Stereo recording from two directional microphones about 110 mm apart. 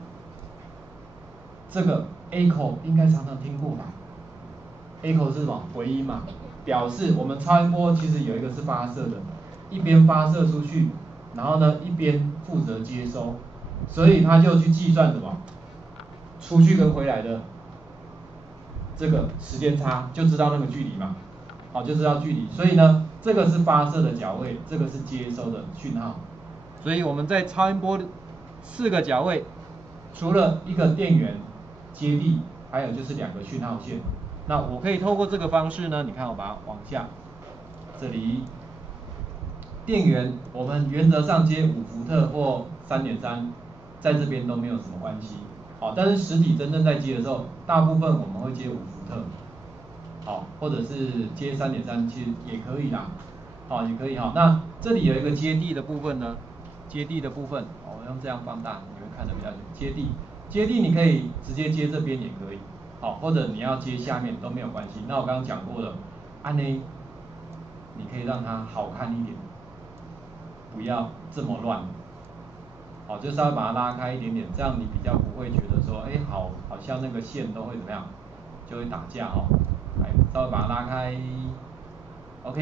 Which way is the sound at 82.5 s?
15° right (ahead or behind).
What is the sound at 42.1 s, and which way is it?
A man's voice, 15° right (ahead or behind).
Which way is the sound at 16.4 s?
10° right (ahead or behind).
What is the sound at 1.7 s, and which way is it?
A man's voice, 15° right (ahead or behind).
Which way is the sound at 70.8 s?
15° right (ahead or behind).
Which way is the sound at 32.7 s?
15° right (ahead or behind).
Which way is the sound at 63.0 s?
15° right (ahead or behind).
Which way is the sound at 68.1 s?
15° right (ahead or behind).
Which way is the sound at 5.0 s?
15° right (ahead or behind).